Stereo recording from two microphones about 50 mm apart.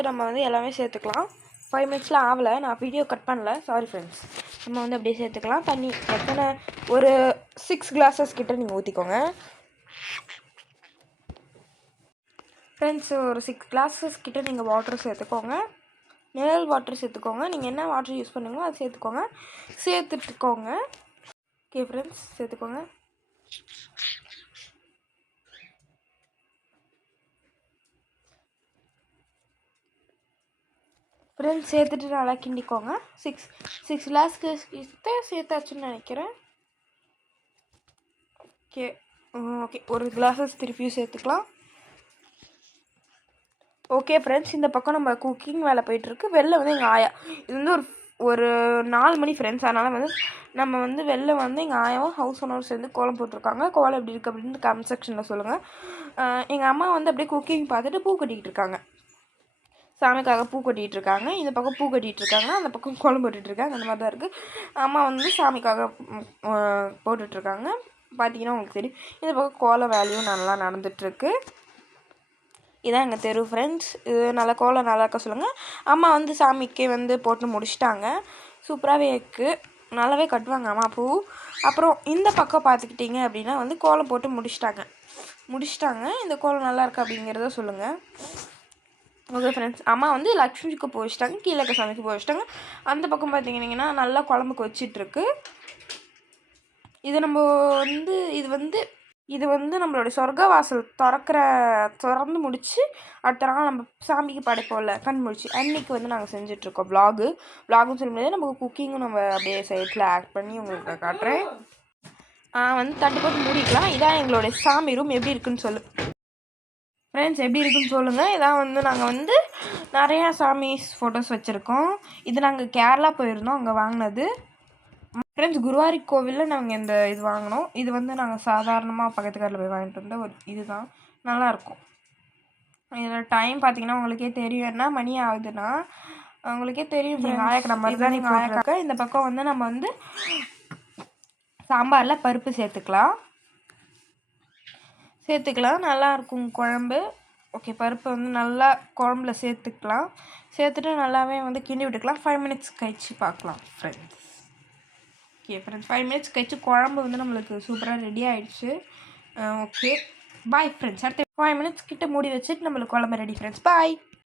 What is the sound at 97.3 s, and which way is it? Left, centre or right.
A woman's voice, right.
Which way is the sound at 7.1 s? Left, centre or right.
Centre.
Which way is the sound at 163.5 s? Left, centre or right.
Centre.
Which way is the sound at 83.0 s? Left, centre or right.
Centre.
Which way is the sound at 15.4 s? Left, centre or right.
Centre.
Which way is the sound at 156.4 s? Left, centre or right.
Right.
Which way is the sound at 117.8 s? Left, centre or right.
Centre.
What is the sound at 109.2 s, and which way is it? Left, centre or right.
Speech, centre.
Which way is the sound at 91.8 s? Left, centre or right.
Right.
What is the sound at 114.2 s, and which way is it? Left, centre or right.
Speech, centre.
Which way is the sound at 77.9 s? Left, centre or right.
Right.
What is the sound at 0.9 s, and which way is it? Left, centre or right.
A woman's voice, right.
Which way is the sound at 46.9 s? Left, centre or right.
Right.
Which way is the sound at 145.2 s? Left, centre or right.
Right.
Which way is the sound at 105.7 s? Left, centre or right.
Right.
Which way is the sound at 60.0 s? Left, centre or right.
Right.